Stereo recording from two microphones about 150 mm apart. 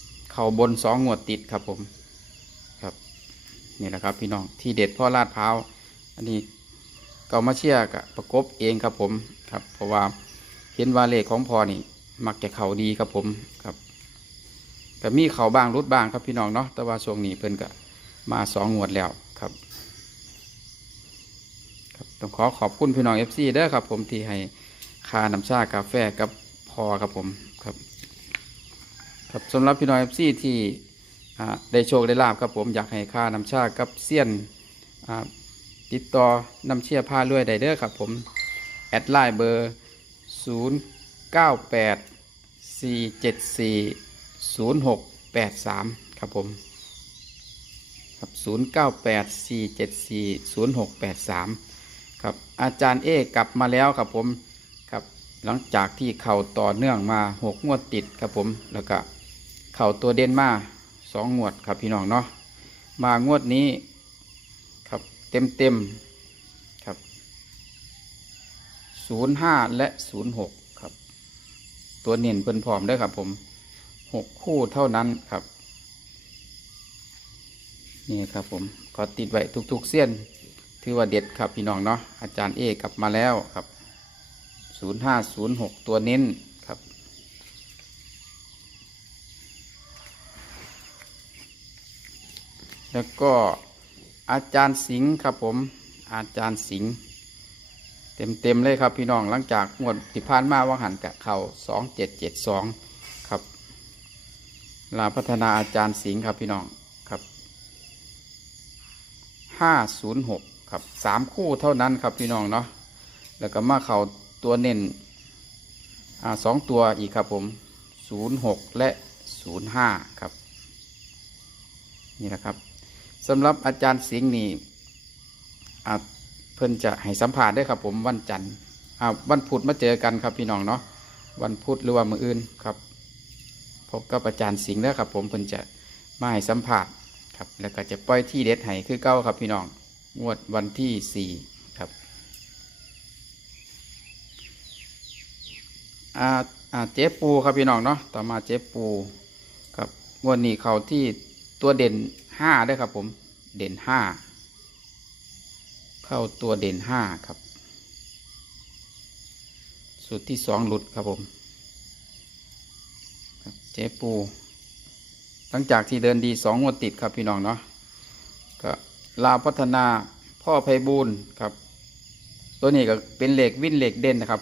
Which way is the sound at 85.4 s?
10° right (ahead or behind).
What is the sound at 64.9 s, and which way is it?
Cricket, 5° right (ahead or behind).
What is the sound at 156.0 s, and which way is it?
Speech, centre (ahead or behind).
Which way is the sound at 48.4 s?
5° right (ahead or behind).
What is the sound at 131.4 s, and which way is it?
Speech, centre (ahead or behind).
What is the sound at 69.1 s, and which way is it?
Speech, 5° right (ahead or behind).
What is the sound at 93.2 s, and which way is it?
Speech, centre (ahead or behind).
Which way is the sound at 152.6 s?
Centre (ahead or behind).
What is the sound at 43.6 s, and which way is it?
Speech, centre (ahead or behind).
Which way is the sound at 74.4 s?
5° right (ahead or behind).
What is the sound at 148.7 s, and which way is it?
Speech, 15° right (ahead or behind).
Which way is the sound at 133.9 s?
5° right (ahead or behind).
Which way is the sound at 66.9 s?
5° right (ahead or behind).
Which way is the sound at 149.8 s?
Centre (ahead or behind).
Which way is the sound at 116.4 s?
Centre (ahead or behind).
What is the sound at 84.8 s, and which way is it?
Speech, centre (ahead or behind).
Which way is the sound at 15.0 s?
Centre (ahead or behind).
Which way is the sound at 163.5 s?
Centre (ahead or behind).